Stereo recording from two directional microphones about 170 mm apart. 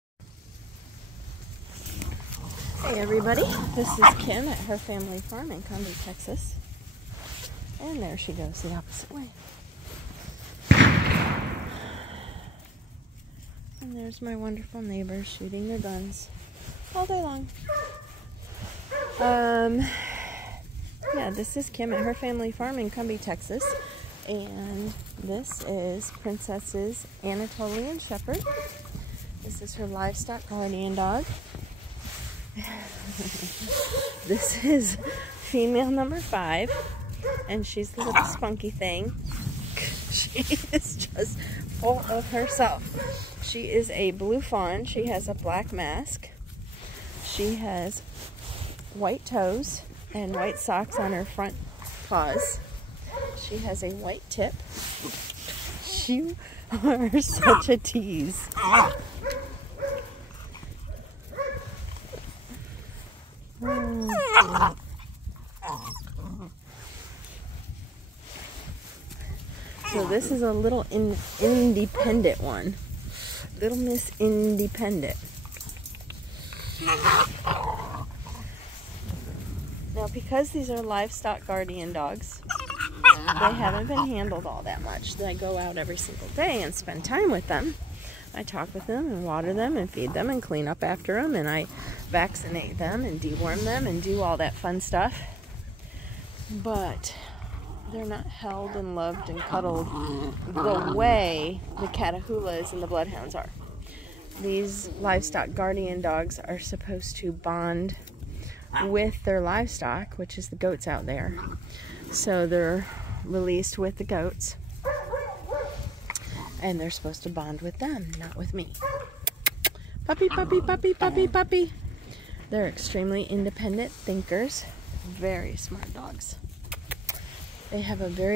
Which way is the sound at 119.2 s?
25° right (ahead or behind).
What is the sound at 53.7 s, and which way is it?
Speech, 20° right (ahead or behind).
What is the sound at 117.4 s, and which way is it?
Speech, 15° right (ahead or behind).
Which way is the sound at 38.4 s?
10° right (ahead or behind).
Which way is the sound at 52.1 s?
25° right (ahead or behind).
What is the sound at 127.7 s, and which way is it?
Speech, 25° right (ahead or behind).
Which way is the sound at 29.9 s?
20° right (ahead or behind).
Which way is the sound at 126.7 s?
10° right (ahead or behind).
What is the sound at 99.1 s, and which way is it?
Speech, 30° right (ahead or behind).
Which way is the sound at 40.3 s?
10° right (ahead or behind).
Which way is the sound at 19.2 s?
15° right (ahead or behind).